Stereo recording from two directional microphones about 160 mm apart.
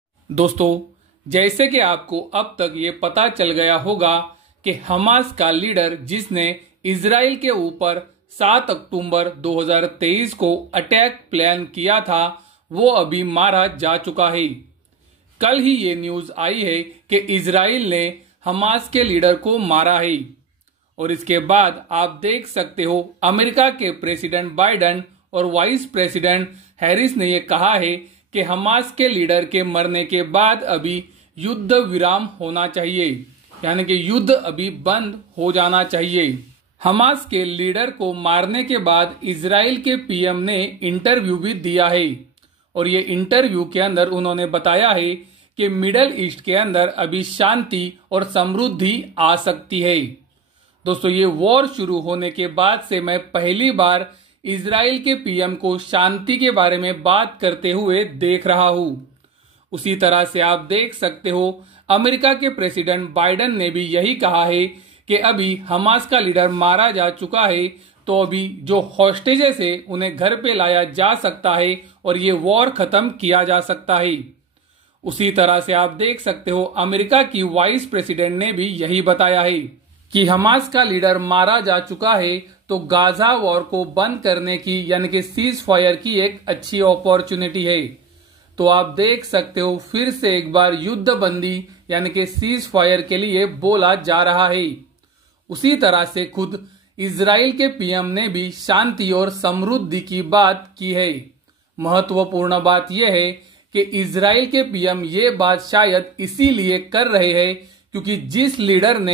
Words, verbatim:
दोस्तों, जैसे कि आपको अब तक ये पता चल गया होगा कि हमास का लीडर जिसने इजराइल के ऊपर सात अक्टूबर दो हज़ार तेईस को अटैक प्लान किया था, वो अभी मारा जा चुका है। कल ही ये न्यूज आई है कि इजराइल ने हमास के लीडर को मारा है और इसके बाद आप देख सकते हो अमेरिका के प्रेसिडेंट बाइडेन और वाइस प्रेसिडेंट हैरिस ने यह कहा है कि हमास के लीडर के मरने के बाद अभी युद्ध विराम होना चाहिए, यानी कि युद्ध अभी बंद हो जाना चाहिए। हमास के लीडर को मारने के बाद इजराइल के पीएम ने इंटरव्यू भी दिया है और ये इंटरव्यू के अंदर उन्होंने बताया है कि मिडल ईस्ट के अंदर अभी शांति और समृद्धि आ सकती है। दोस्तों, ये वॉर शुरू होने के बाद से मैं पहली बार इजराइल के पीएम को शांति के बारे में बात करते हुए देख रहा हूं। उसी तरह से आप देख सकते हो अमेरिका के प्रेसिडेंट बाइडेन ने भी यही कहा है कि अभी हमास का लीडर मारा जा चुका है, तो अभी जो हॉस्टेजेस है उन्हें घर पे लाया जा सकता है और ये वॉर खत्म किया जा सकता है। उसी तरह से आप देख सकते हो अमेरिका की वाइस प्रेसिडेंट ने भी यही बताया है कि हमास का लीडर मारा जा चुका है, तो गाजा वॉर को बंद करने की यानी कि सीज फायर की एक अच्छी अपॉर्चुनिटी है। तो आप देख सकते हो फिर से एक बार युद्ध बंदी यानी कि सीज फायर के लिए बोला जा रहा है। उसी तरह से खुद इजराइल के पीएम ने भी शांति और समृद्धि की बात की है। महत्वपूर्ण बात यह है कि इजराइल के पीएम ये बात शायद इसीलिए कर रहे हैं क्योंकि जिस लीडर ने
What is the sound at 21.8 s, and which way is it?
Speech, 45° right (ahead or behind).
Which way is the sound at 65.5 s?
35° right (ahead or behind).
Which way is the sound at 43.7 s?
35° right (ahead or behind).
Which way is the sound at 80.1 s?
30° right (ahead or behind).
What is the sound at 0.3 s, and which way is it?
Speech, 45° right (ahead or behind).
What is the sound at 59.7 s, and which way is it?
Speech, 40° right (ahead or behind).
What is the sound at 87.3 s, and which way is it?
Speech, 30° right (ahead or behind).